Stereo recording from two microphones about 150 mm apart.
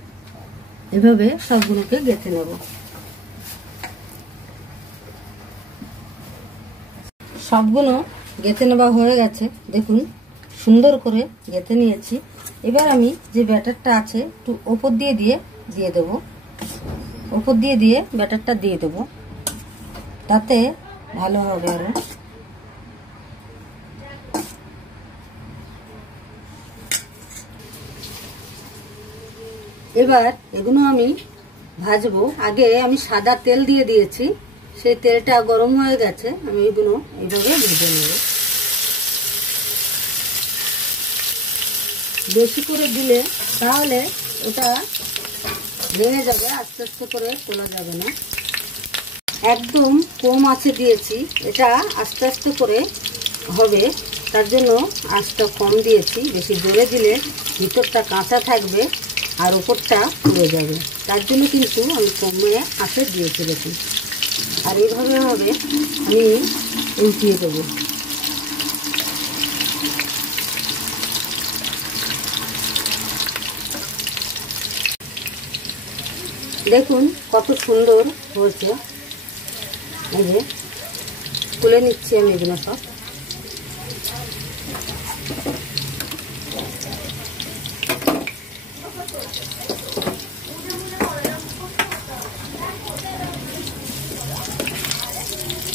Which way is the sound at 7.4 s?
50° right (ahead or behind).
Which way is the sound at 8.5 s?
60° right (ahead or behind).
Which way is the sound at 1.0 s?
90° right.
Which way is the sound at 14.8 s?
60° right (ahead or behind).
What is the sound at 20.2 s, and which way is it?
Speech, 65° right (ahead or behind).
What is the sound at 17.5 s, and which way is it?
A woman's voice, 60° right (ahead or behind).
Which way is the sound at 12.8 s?
75° right (ahead or behind).